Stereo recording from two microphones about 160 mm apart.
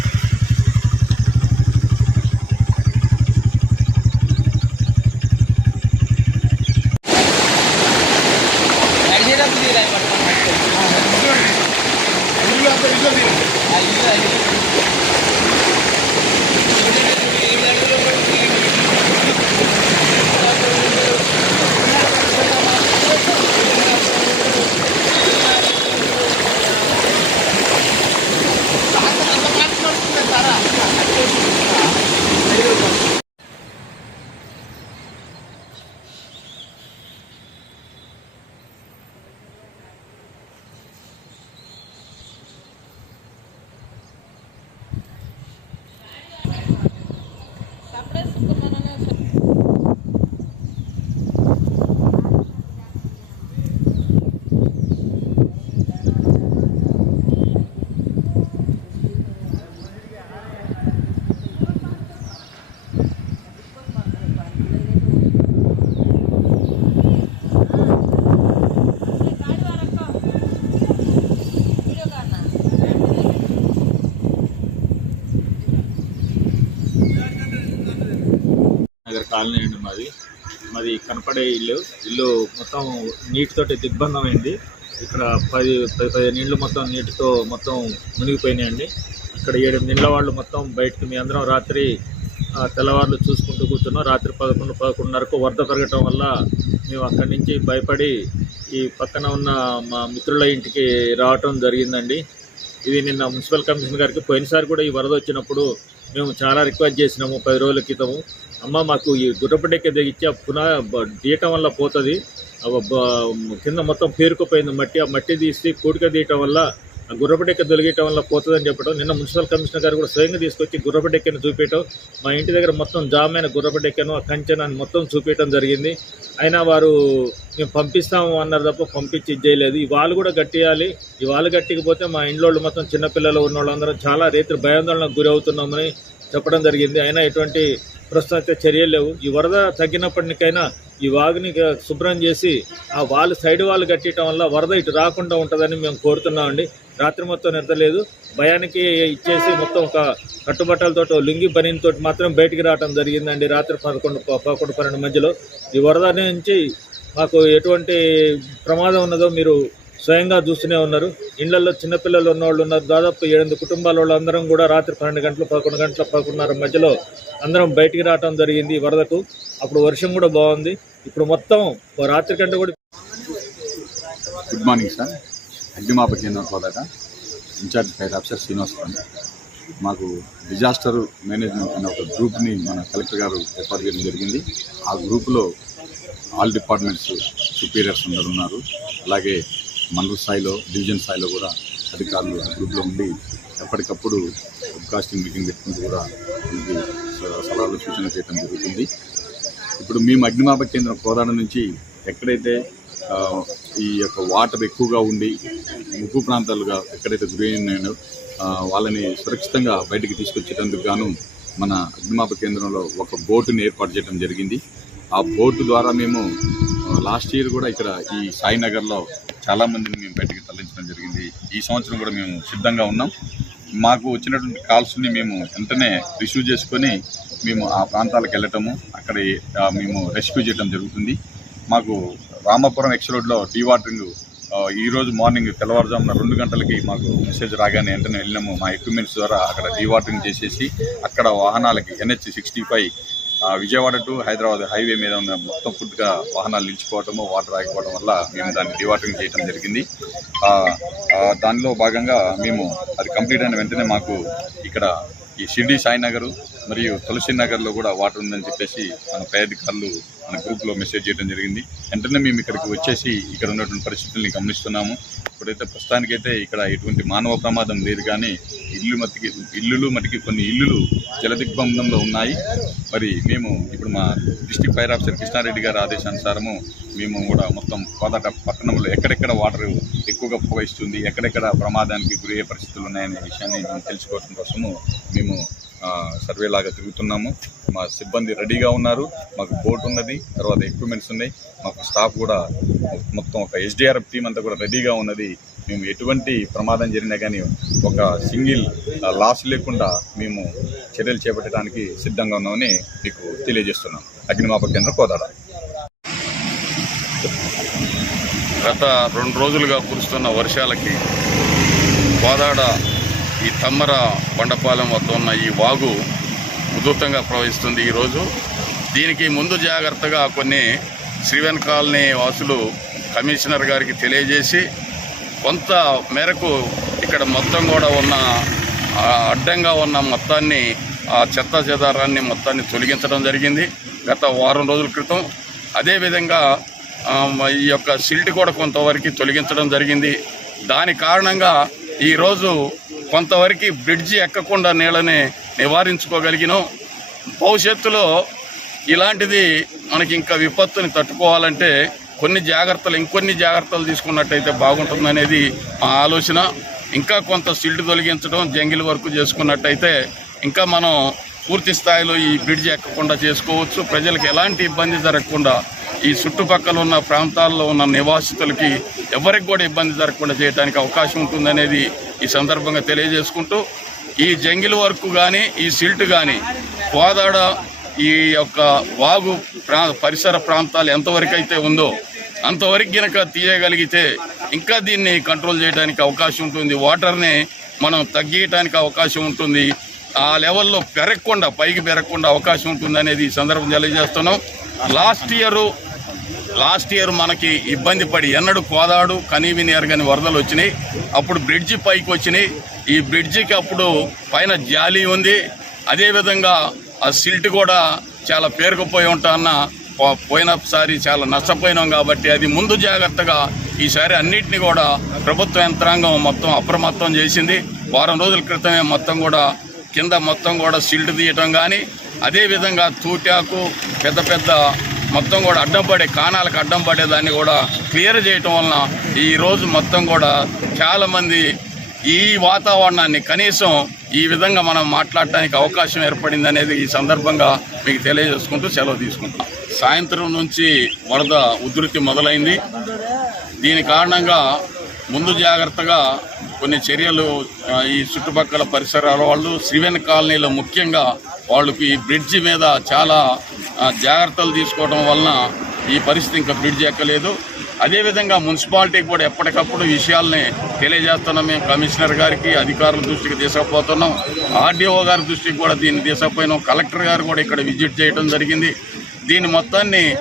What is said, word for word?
Colony అండి మాది మాది కనపడే ఇల్లు ఇల్లు మొత్తం నీటితోటి దిగ్బంధమైంది. ఇక్కడ పది పది పదిహేను నీళ్ళు మొత్తం నీటితో మొత్తం మునిగిపోయినాయండి. ఇక్కడ ఏడు నీళ్ళ వాళ్ళు మొత్తం బయటకు మీ అందరం రాత్రి తెల్లవారులు చూసుకుంటూ కూర్చున్నాం. రాత్రి పదకొండు పదకొండున్నరకు వరద పెరగటం వల్ల మేము అక్కడి నుంచి భయపడి ఈ పక్కన ఉన్న మా మిత్రుల ఇంటికి రావటం జరిగిందండి. ఇది నిన్న మున్సిపల్ కమిషనర్ గారికి పోయినసారి కూడా ఈ వరద వచ్చినప్పుడు మేము చాలా రిక్వెస్ట్ చేసినాము పది రోజుల క్రితము. అమ్మ మాకు ఈ గుట్టపడ్డెక్క ఇచ్చే పునః తీయటం వల్ల పోతుంది, కింద మొత్తం పేరుకుపోయింది మట్టి, ఆ మట్టి తీసి కూడిక తీయటం వల్ల ఆ గుర్రపడెక్క దొరికేయటం వల్ల పోతుందని చెప్పడం. నిన్న మున్సిపల్ కమిషనర్ గారు కూడా స్వయంగా తీసుకొచ్చి గుర్రపడెక్కను చూపించడం, మా ఇంటి దగ్గర మొత్తం జామైన గుర్రపడెక్కను ఆ కంచెను మొత్తం చూపించడం జరిగింది. అయినా వారు మేము పంపిస్తాము అన్నారు తప్ప పంపించి ఇచ్చేయలేదు. ఈ వాళ్ళు కూడా కట్టియాలి, ఈ వాళ్ళు కట్టికపోతే మా ఇంట్లో మొత్తం చిన్నపిల్లలు ఉన్న వాళ్ళందరం చాలా రైతులు భయాందోళనకు గురి అవుతున్నామని చెప్పడం జరిగింది. అయినా ఎటువంటి ప్రస్తుతం అయితే చర్యలు లేవు. ఈ వరద తగ్గినప్పటికైనా ఈ వాగుని శుభ్రం చేసి ఆ వాళ్ళు సైడ్ వాళ్ళు కట్టడం వల్ల వరద ఇటు రాకుండా ఉంటుందని మేము కోరుతున్నామండి. రాత్రి మొత్తం నిద్రలేదు, భయానికి ఇచ్చేసి మొత్తం ఒక కట్టుబట్టలతో లుంగి బనీన్తో మాత్రం బయటికి రావడం జరిగిందండి. రాత్రి పదకొండు పదకొండు పన్నెండు మధ్యలో ఈ వరద నుంచి మాకు ఎటువంటి ప్రమాదం ఉన్నదో మీరు స్వయంగా చూస్తూనే ఉన్నారు. ఇళ్లలో చిన్నపిల్లలు ఉన్నవాళ్ళు ఉన్నారు. దాదాపు ఏడెనిమిది కుటుంబాల వాళ్ళు అందరం కూడా రాత్రి పన్నెండు గంటలు పదకొండు గంటల పదకొండున్నర మధ్యలో అందరం బయటికి రావడం జరిగింది వరదకు. అప్పుడు వర్షం కూడా బాగుంది. ఇప్పుడు మొత్తం రాత్రి కంటే కూడా. గుడ్ మార్నింగ్ సార్, అగ్నిమాపక కేంద్రం కోదాట ఇన్ఛార్జ్ ఫైర్ ఆఫీసర్ శ్రీనివాస్. మాకు డిజాస్టర్ మేనేజ్మెంట్ అనే ఒక గ్రూప్ని మన కలెక్టర్ గారు ఏర్పాటు చేయడం జరిగింది. ఆ గ్రూపులో ఆల్ డిపార్ట్మెంట్స్ సుపీరియర్స్ అందరు ఉన్నారు. అలాగే మండల స్థాయిలో డివిజన్ స్థాయిలో కూడా అధికారులు గ్రూప్లో ఉండి ఎప్పటికప్పుడు వెబ్కాస్టింగ్ మీటింగ్ పెట్టుకుంటూ కూడా మనకి సలహాలు సూచన చేయడం జరుగుతుంది. ఇప్పుడు మేము అగ్నిమాపక కేంద్రం కోదాడ నుంచి ఎక్కడైతే ఈ యొక్క వాటర్ ఎక్కువగా ఉండి ముప్పు ప్రాంతాలుగా ఎక్కడైతే గురైనాయో వాళ్ళని సురక్షితంగా బయటికి తీసుకొచ్చేటందుకు గాను మన అగ్నిమాపక కేంద్రంలో ఒక బోటుని ఏర్పాటు చేయడం జరిగింది. ఆ బోటు ద్వారా మేము లాస్ట్ ఇయర్ కూడా ఇక్కడ ఈ సాయినగర్లో చాలామందిని మేము బయటికి తరలించడం జరిగింది. ఈ సంవత్సరం కూడా మేము సిద్ధంగా ఉన్నాం. మాకు వచ్చినటువంటి కాల్స్ని మేము వెంటనే రిసీవ్ చేసుకొని మేము ఆ ప్రాంతాలకు వెళ్ళటము, అక్కడ మేము రెస్క్యూ చేయడం జరుగుతుంది. మాకు రామాపురం ఎక్స్ రోడ్లో డీ వాటరింగ్ ఈరోజు మార్నింగ్ తెల్లవారుజామున రెండు గంటలకి మాకు మెసేజ్ రాగానే వెంటనే వెళ్ళినాము. మా ఎక్విప్మెంట్స్ ద్వారా అక్కడ డీ వాటరింగ్ చేసేసి అక్కడ వాహనాలకి NH sixty five Vijayawada to Hyderabad highway మీద ఉన్న మొత్తం ఫుడ్గా వాహనాలు నిలిచిపోవటము, వాటర్ ఆగిపోవడం వల్ల మేము దాన్ని డీవాటరింగ్ చేయడం జరిగింది. దానిలో భాగంగా మేము అది కంప్లీట్ అయిన వెంటనే మాకు ఇక్కడ ఈ షిర్డీ సాయినగర్ మరియు తులసి నగర్లో కూడా వాటర్ ఉందని చెప్పేసి మన పై అధికారులు మన గ్రూప్లో మెసేజ్ చేయడం జరిగింది. వెంటనే మేము ఇక్కడికి వచ్చేసి ఇక్కడ ఉన్నటువంటి పరిస్థితుల్ని గమనిస్తున్నాము. ఇప్పుడైతే ప్రస్తుతానికైతే ఇక్కడ ఎటువంటి మానవ ప్రమాదం లేదు, కానీ ఇల్లు మట్టికి ఇల్లులు మట్టికి కొన్ని ఇల్లులు జలదిగ్బంధంలో ఉన్నాయి. మరి మేము ఇప్పుడు మా డిస్ట్రిక్ట్ ఫైర్ ఆఫీసర్ కృష్ణారెడ్డి గారి ఆదేశానుసారము మేము కూడా మొత్తం కోదాడ పట్టణంలో ఎక్కడెక్కడ వాటర్ ఎక్కువగా ప్రవహిస్తుంది, ఎక్కడెక్కడ ప్రమాదానికి గురయ్యే పరిస్థితులు ఉన్నాయనే విషయాన్ని మేము తెలుసుకోవడం కోసము మేము సర్వే లాగా తిరుగుతున్నాము. మా సిబ్బంది రెడీగా ఉన్నారు, మాకు బోట్ ఉన్నది, తర్వాత ఎక్విప్మెంట్స్ ఉన్నాయి, మాకు స్టాఫ్ కూడా మొత్తం ఒక ఎస్డిఆర్ఎఫ్ టీం అంతా కూడా రెడీగా ఉన్నది. మేము ఎటువంటి ప్రమాదం జరిగినా కానీ ఒక సింగిల్ లాస్ లేకుండా మేము చర్యలు చేపట్టడానికి సిద్ధంగా ఉన్నామని మీకు తెలియజేస్తున్నాం. అగ్నిమాపక కేంద్రం కోదాడ. గత రెండు రోజులుగా కురుస్తున్న వర్షాలకి కోదాడ ఈ తమ్మర బండపాలెం వద్ద ఉన్న ఈ వాగు ఉధృతంగా ప్రవహిస్తుంది ఈరోజు. దీనికి ముందు జాగ్రత్తగా కొన్ని శ్రీవెన్ కాలనీ వాసులు కమిషనర్ గారికి తెలియజేసి కొంత మేరకు ఇక్కడ మొత్తం కూడా ఉన్న అడ్డంగా ఉన్న మొత్తాన్ని ఆ చెత్త చెదారాన్ని మొత్తాన్ని తొలగించడం జరిగింది గత వారం రోజుల క్రితం. అదేవిధంగా ఈ యొక్క సిల్ట్ కూడా కొంతవరకు తొలగించడం జరిగింది. దాని కారణంగా ఈరోజు కొంతవరకు బ్రిడ్జి ఎక్కకుండా నీళ్ళని నివారించుకోగలిగినాం. భవిష్యత్తులో ఇలాంటిది మనకి ఇంకా విపత్తుని తట్టుకోవాలంటే కొన్ని జాగ్రత్తలు ఇంకొన్ని జాగ్రత్తలు తీసుకున్నట్టయితే బాగుంటుందనేది మా ఆలోచన. ఇంకా కొంత సిల్ట్ తొలగించడం, జంగిల్ వర్క్ చేసుకున్నట్టయితే ఇంకా మనం పూర్తి స్థాయిలో ఈ బ్రిడ్జి ఎక్కకుండా చేసుకోవచ్చు. ప్రజలకు ఎలాంటి ఇబ్బంది జరగకుండా, ఈ చుట్టుపక్కల ఉన్న ప్రాంతాల్లో ఉన్న నివాసితులకి ఎవరికి కూడా ఇబ్బంది జరగకుండా చేయడానికి అవకాశం ఉంటుందనేది ఈ సందర్భంగా తెలియజేసుకుంటూ, ఈ జంగిల్ వర్క్ కానీ ఈ సిల్ట్ కానీ కోదాడ ఈ యొక్క వాగు ప్రా పరిసర ప్రాంతాలు ఎంతవరకు అయితే ఉందో అంతవరకు కనుక తీయగలిగితే ఇంకా దీన్ని కంట్రోల్ చేయడానికి అవకాశం ఉంటుంది. వాటర్ని మనం తగ్గించడానికి అవకాశం ఉంటుంది. ఆ లెవెల్లో పెరగకుండా పైకి పెరగకుండా అవకాశం ఉంటుంది అనేది ఈ సందర్భం తెలియజేస్తున్నాం. లాస్ట్ ఇయర్ లాస్ట్ ఇయర్ మనకి ఇబ్బంది పడి ఎన్నడూ కోదాడు కనీవిని ఎరగని వరదలు వచ్చినాయి. అప్పుడు బ్రిడ్జి పైకి వచ్చినాయి. ఈ బ్రిడ్జికి అప్పుడు పైన జాలి ఉంది. అదేవిధంగా ఆ సిల్ట్ కూడా చాలా పేరుకుపోయి ఉంటాన్న పోయినసారి చాలా నష్టపోయినాం. కాబట్టి అది ముందు జాగ్రత్తగా ఈసారి అన్నిటినీ కూడా ప్రభుత్వ యంత్రాంగం మొత్తం అప్రమత్తం చేసింది. వారం రోజుల క్రితమే మొత్తం కూడా కింద మొత్తం కూడా సిల్ట్ తీయటం కానీ, అదేవిధంగా తూటాకు పెద్ద పెద్ద మొత్తం కూడా అడ్డం పడే కాణాలకు అడ్డం పడేదాన్ని కూడా క్లియర్ చేయటం వలన ఈరోజు మొత్తం కూడా చాలామంది ఈ వాతావరణాన్ని కనీసం ఈ విధంగా మనం మాట్లాడటానికి అవకాశం ఏర్పడింది అనేది ఈ సందర్భంగా మీకు తెలియజేసుకుంటూ సెలవు తీసుకుంటాం. సాయంత్రం నుంచి వరద ఉధృతి మొదలైంది. దీని కారణంగా ముందు జాగ్రత్తగా కొన్ని చర్యలు ఈ చుట్టుపక్కల పరిసరాల వాళ్ళు శ్రీవెన్ కాలనీలో ముఖ్యంగా వాళ్ళకి ఈ బ్రిడ్జి మీద చాలా జాగ్రత్తలు తీసుకోవడం వలన ఈ పరిస్థితి ఇంకా బ్రిడ్జి ఎక్కలేదు. అదేవిధంగా మున్సిపాలిటీకి కూడా ఎప్పటికప్పుడు విషయాల్ని తెలియజేస్తున్నాం. మేము కమిషనర్ గారికి అధికారుల దృష్టికి తీసుకుపోతున్నాం. ఆర్డీఓ గారి దృష్టికి కూడా దీన్ని తీసుకుపోయినాం. కలెక్టర్ గారు కూడా ఇక్కడ విజిట్ చేయడం జరిగింది. దీని మొత్తాన్ని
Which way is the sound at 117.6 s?
40° left (ahead or behind).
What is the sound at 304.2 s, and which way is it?
Speech, 10° left (ahead or behind).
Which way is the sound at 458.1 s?
10° left (ahead or behind).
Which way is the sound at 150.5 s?
5° left (ahead or behind).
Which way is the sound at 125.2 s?
40° left (ahead or behind).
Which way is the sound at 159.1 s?
Centre (ahead or behind).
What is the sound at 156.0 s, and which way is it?
Speech, 40° left (ahead or behind).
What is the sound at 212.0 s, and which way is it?
Speech, 25° left (ahead or behind).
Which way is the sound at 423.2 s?
10° left (ahead or behind).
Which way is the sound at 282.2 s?
5° left (ahead or behind).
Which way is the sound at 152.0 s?
40° left (ahead or behind).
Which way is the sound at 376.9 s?
5° left (ahead or behind).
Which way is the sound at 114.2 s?
40° left (ahead or behind).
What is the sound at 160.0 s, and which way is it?
Speech, 40° left (ahead or behind).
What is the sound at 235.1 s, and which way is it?
Speech, 5° left (ahead or behind).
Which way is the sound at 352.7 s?
5° left (ahead or behind).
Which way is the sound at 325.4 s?
10° left (ahead or behind).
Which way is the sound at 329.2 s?
5° left (ahead or behind).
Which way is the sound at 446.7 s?
Centre (ahead or behind).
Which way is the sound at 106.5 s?
45° left (ahead or behind).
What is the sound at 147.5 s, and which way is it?
Speech, 40° left (ahead or behind).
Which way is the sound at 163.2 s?
40° left (ahead or behind).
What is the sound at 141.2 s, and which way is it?
Speech, 40° left (ahead or behind).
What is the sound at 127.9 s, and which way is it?
Speech, 35° left (ahead or behind).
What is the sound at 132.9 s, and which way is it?
Speech, 40° left (ahead or behind).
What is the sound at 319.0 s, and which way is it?
Speech, 5° left (ahead or behind).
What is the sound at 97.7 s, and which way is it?
Speech, 35° left (ahead or behind).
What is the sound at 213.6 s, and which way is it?
Speech, 5° left (ahead or behind).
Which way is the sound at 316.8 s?
5° left (ahead or behind).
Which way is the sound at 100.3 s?
45° left (ahead or behind).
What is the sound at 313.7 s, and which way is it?
Speech, 5° left (ahead or behind).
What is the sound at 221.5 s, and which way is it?
Speech, 10° left (ahead or behind).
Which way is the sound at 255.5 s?
10° left (ahead or behind).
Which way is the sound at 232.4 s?
10° left (ahead or behind).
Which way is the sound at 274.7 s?
5° left (ahead or behind).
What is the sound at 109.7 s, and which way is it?
Speech, 45° left (ahead or behind).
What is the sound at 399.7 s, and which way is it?
A man's voice, 5° left (ahead or behind).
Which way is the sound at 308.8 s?
10° left (ahead or behind).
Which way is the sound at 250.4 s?
10° left (ahead or behind).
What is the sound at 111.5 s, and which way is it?
Speech, centre (ahead or behind).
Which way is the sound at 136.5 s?
40° left (ahead or behind).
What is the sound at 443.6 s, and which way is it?
Speech, centre (ahead or behind).